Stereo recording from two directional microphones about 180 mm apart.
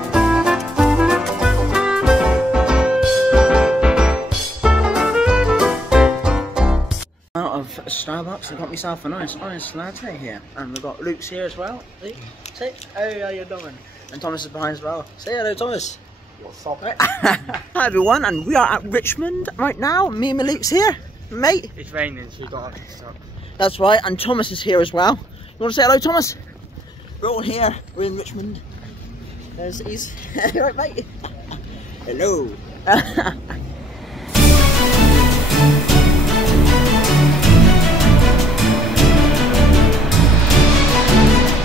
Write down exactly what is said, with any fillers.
Out of Starbucks, I got myself a nice iced latte here, and we've got Luke's here as well. See, see, hey, how you doing? And Thomas is behind as well. Say hello, Thomas. What's up, mate? Hi everyone, and we are at Richmond right now. Me and my Luke's here, mate. It's raining, so we got to stop. That's right, and Thomas is here as well. You want to say hello, Thomas? We're all here. We're in Richmond. There's he's right, mate. Hello.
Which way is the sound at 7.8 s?
10° left (ahead or behind).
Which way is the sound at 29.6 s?
45° left (ahead or behind).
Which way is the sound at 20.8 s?
20° left (ahead or behind).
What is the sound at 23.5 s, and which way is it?
Speech, 30° left (ahead or behind).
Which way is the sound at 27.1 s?
30° left (ahead or behind).